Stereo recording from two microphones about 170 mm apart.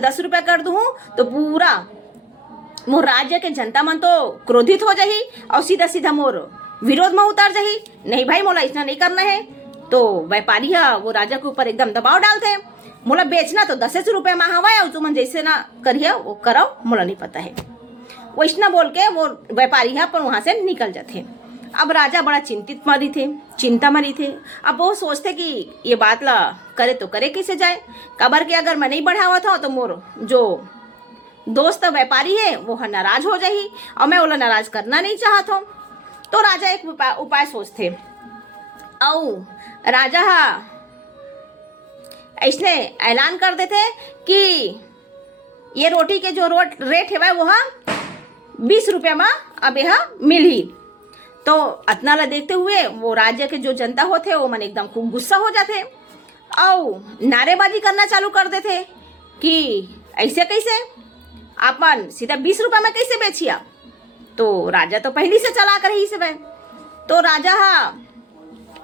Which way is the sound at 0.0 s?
10° left (ahead or behind).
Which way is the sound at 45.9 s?
15° left (ahead or behind).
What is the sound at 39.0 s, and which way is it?
A woman's voice, 15° left (ahead or behind).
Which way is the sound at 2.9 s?
10° left (ahead or behind).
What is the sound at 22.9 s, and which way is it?
A woman's voice, 10° left (ahead or behind).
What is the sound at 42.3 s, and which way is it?
A woman's voice, 10° left (ahead or behind).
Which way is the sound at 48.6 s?
15° left (ahead or behind).